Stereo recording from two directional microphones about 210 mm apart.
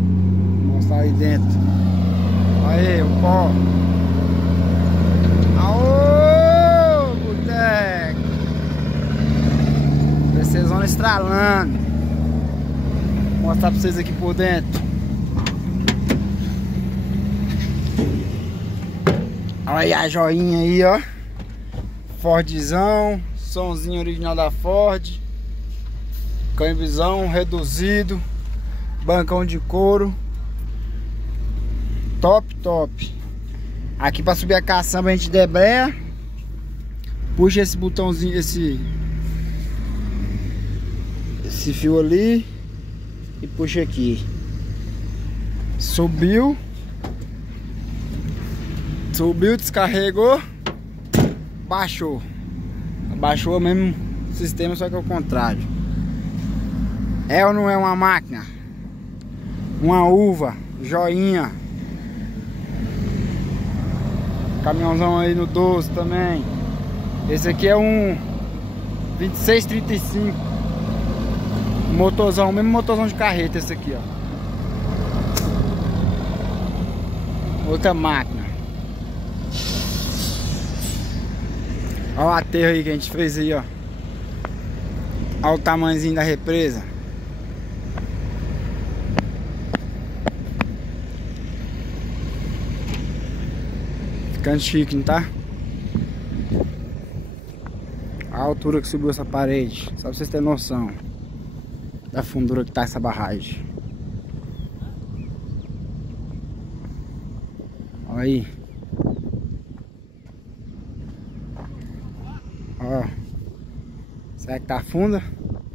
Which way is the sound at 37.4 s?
Centre (ahead or behind).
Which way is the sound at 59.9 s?
Centre (ahead or behind).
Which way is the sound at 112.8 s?
Centre (ahead or behind).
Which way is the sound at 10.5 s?
5° right (ahead or behind).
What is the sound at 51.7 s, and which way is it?
Speech, centre (ahead or behind).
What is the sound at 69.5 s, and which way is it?
Speech, 5° right (ahead or behind).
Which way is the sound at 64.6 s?
5° right (ahead or behind).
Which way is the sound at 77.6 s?
5° right (ahead or behind).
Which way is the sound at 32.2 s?
10° right (ahead or behind).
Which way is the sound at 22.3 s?
5° right (ahead or behind).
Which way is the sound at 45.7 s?
5° right (ahead or behind).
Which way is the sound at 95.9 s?
60° right (ahead or behind).